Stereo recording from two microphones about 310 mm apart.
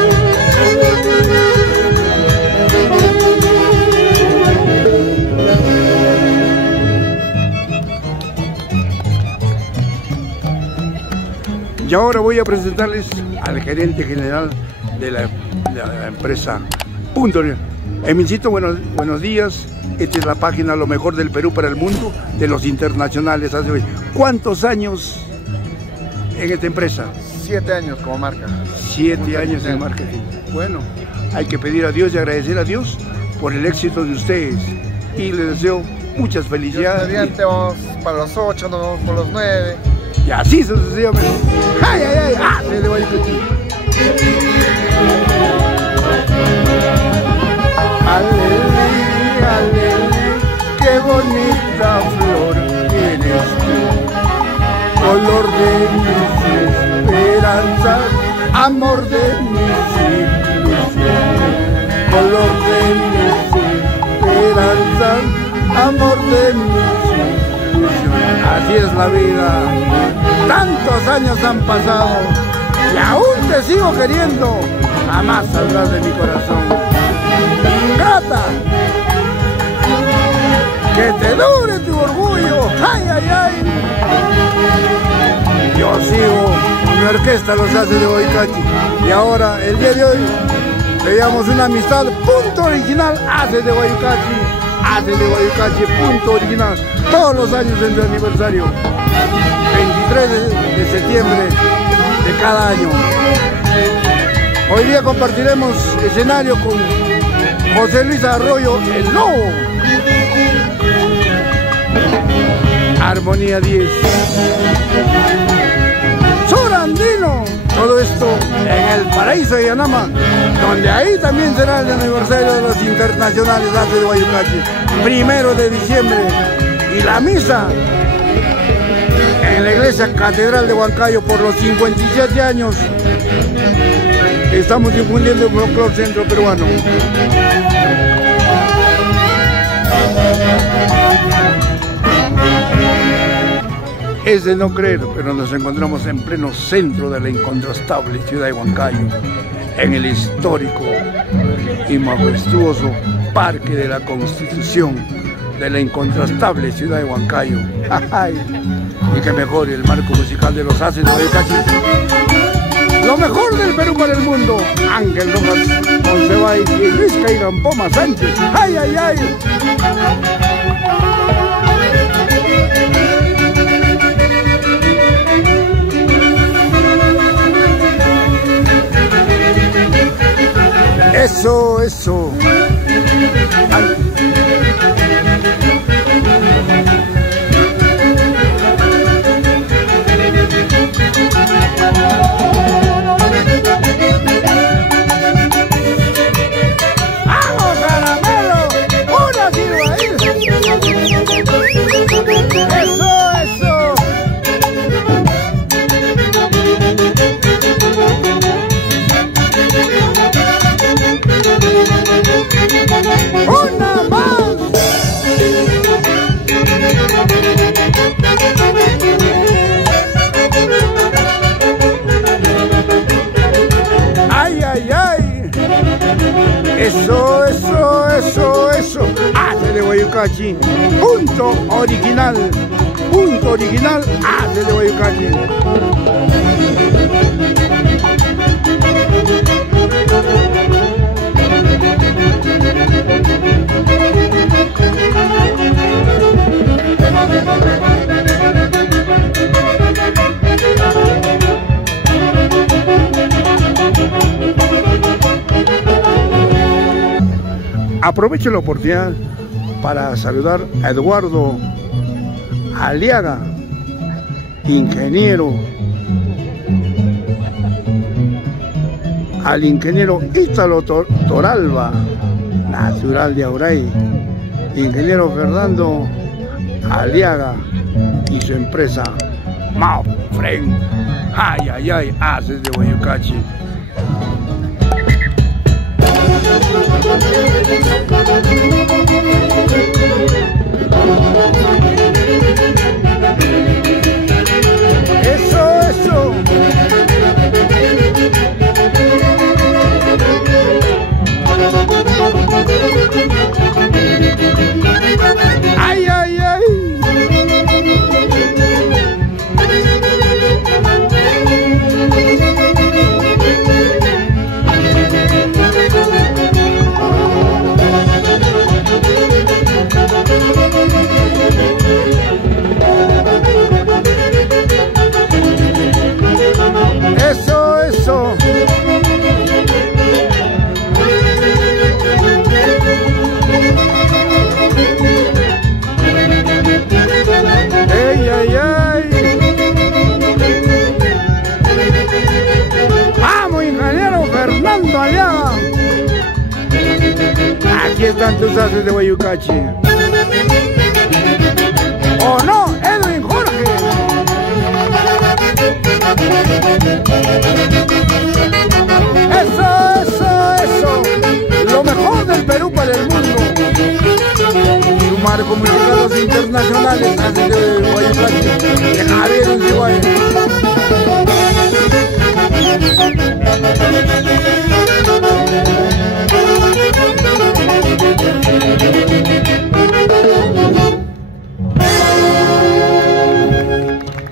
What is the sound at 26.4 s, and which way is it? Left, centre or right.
Speech, centre.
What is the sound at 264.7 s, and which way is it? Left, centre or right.
Speech, centre.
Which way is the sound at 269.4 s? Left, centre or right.
Centre.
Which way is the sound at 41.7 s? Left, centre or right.
Centre.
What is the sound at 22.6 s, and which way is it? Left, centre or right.
Speech, centre.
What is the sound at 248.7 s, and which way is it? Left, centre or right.
Music, right.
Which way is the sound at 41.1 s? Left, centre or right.
Centre.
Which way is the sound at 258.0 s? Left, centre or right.
Centre.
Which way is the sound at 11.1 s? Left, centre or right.
Left.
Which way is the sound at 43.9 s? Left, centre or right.
Left.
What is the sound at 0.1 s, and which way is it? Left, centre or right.
Music, right.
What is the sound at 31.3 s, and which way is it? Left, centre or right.
Speech, centre.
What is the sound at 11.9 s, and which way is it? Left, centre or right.
A man's voice, centre.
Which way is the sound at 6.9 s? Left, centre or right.
Left.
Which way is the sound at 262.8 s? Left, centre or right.
Centre.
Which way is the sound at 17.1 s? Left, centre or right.
Centre.